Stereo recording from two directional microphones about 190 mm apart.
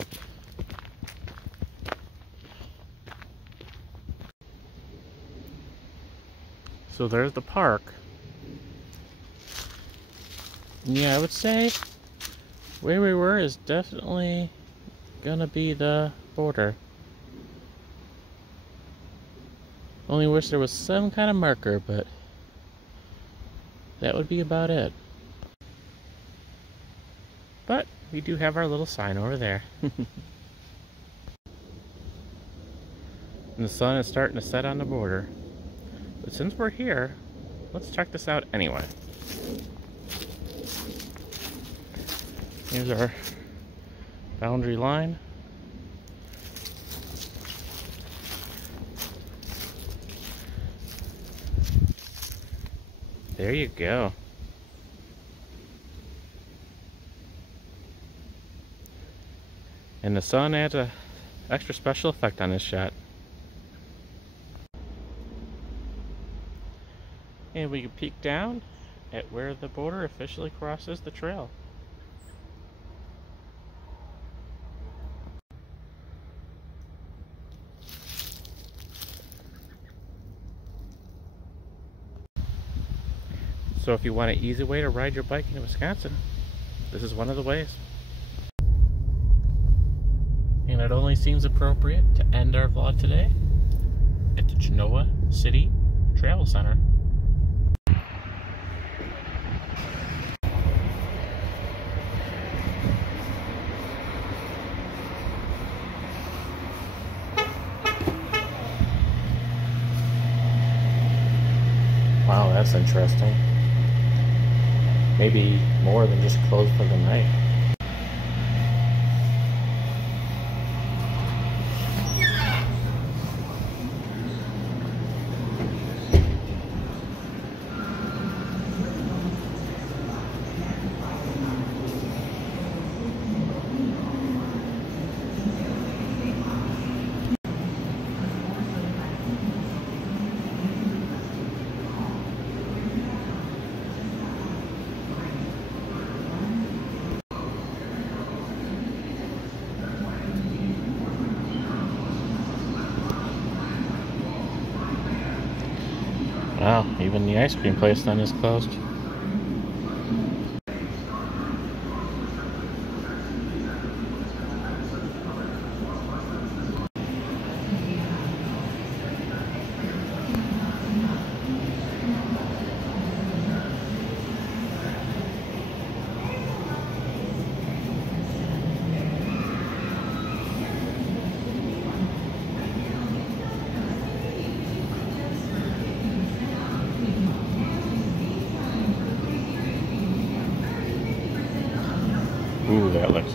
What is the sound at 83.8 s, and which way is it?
Speech, 10° right (ahead or behind).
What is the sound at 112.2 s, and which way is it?
Speech, 15° right (ahead or behind).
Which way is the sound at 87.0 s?
10° right (ahead or behind).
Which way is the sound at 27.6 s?
15° right (ahead or behind).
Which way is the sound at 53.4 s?
5° right (ahead or behind).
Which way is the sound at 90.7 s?
15° right (ahead or behind).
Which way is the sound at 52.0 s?
15° right (ahead or behind).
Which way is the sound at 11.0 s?
20° right (ahead or behind).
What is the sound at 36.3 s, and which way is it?
Speech, 10° right (ahead or behind).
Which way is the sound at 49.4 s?
15° right (ahead or behind).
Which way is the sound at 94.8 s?
35° right (ahead or behind).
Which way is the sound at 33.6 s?
10° right (ahead or behind).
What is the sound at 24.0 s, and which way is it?
Speech, 25° right (ahead or behind).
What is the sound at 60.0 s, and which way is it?
Speech, 10° right (ahead or behind).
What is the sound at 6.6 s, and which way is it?
Speech, 10° right (ahead or behind).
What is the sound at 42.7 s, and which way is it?
Speech, 15° right (ahead or behind).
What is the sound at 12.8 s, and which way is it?
Speech, 20° right (ahead or behind).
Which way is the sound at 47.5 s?
15° right (ahead or behind).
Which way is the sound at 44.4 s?
10° right (ahead or behind).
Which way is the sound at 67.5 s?
5° right (ahead or behind).